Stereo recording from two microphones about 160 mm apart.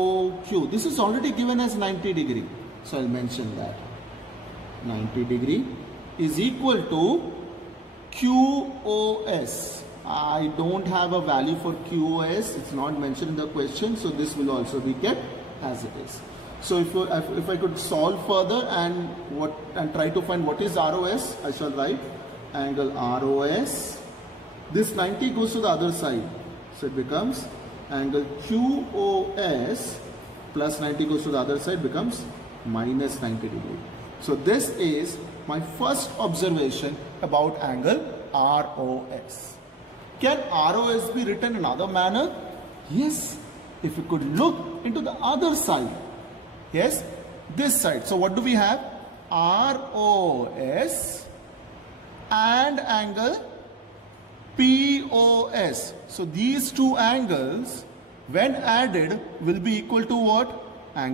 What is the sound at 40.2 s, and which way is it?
A man's voice, 50° right (ahead or behind).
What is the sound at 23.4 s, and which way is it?
A man's voice, 20° right (ahead or behind).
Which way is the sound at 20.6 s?
30° right (ahead or behind).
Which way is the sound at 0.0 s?
35° right (ahead or behind).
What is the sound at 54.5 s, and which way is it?
A woman's voice, 70° right (ahead or behind).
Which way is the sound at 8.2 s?
35° right (ahead or behind).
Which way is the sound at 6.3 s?
35° right (ahead or behind).